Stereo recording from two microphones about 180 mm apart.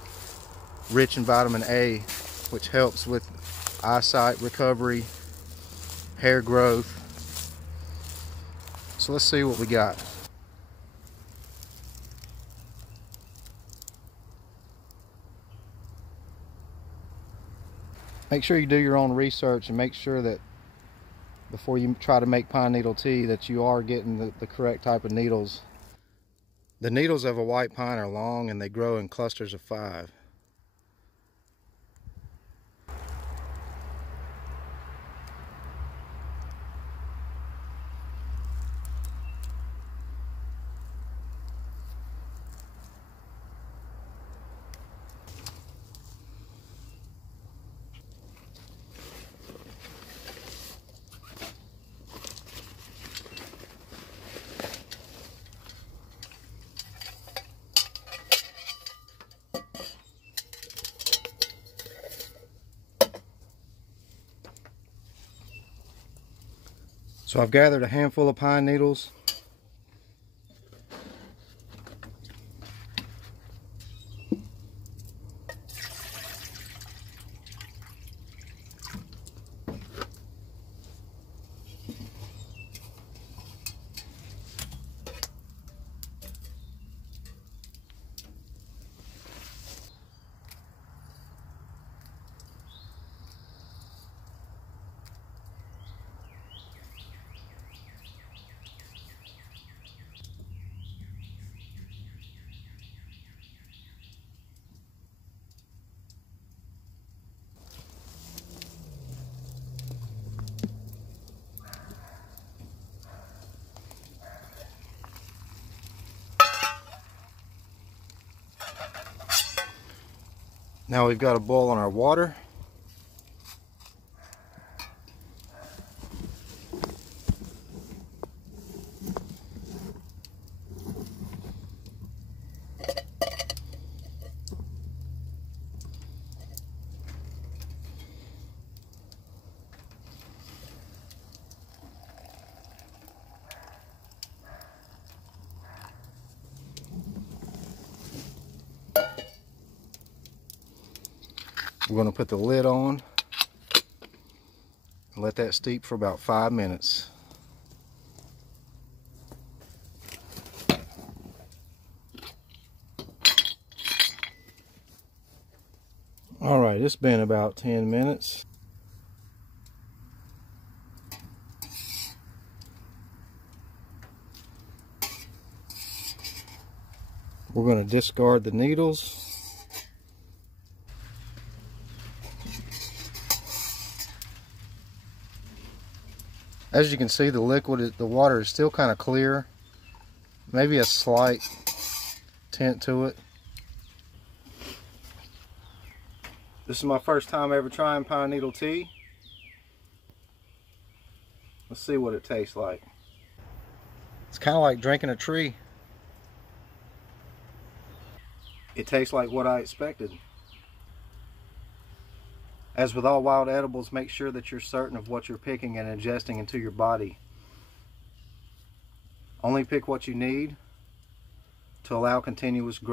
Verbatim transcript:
rich in vitamin A, which helps with eyesight recovery, hair growth. So let's see what we got. Make sure you do your own research and make sure that before you try to make pine needle tea that you are getting the, the correct type of needles. The needles of a white pine are long and they grow in clusters of five. So I've gathered a handful of pine needles. Now we've got to boil on our water. We're going to put the lid on and let that steep for about five minutes. All right, it's been about ten minutes. We're going to discard the needles. As you can see, the liquid, the water is still kind of clear. Maybe a slight tint to it. This is my first time ever trying pine needle tea. Let's see what it tastes like. It's kind of like drinking a tree. It tastes like what I expected. As with all wild edibles, make sure that you're certain of what you're picking and ingesting into your body. Only pick what you need to allow continuous growth.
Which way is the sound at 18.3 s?
35° left (ahead or behind).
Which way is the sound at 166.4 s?
35° right (ahead or behind).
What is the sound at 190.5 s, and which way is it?
Speech, 20° right (ahead or behind).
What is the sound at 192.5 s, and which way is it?
Speech, 20° right (ahead or behind).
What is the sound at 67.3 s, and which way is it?
Speech, 55° left (ahead or behind).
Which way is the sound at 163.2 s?
10° right (ahead or behind).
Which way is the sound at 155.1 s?
5° left (ahead or behind).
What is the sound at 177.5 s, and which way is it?
Speech, 35° right (ahead or behind).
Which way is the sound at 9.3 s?
5° left (ahead or behind).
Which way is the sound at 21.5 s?
25° left (ahead or behind).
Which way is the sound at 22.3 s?
35° left (ahead or behind).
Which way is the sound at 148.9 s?
25° left (ahead or behind).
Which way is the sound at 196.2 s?
10° right (ahead or behind).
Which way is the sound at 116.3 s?
Centre (ahead or behind).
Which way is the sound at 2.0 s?
Centre (ahead or behind).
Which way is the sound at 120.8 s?
5° left (ahead or behind).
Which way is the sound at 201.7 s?
10° right (ahead or behind).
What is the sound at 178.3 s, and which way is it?
Speech, 35° right (ahead or behind).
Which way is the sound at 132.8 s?
Centre (ahead or behind).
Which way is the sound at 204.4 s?
5° right (ahead or behind).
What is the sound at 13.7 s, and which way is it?
Squish, 15° right (ahead or behind).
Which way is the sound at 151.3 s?
15° left (ahead or behind).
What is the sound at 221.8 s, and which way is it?
Speech, 10° right (ahead or behind).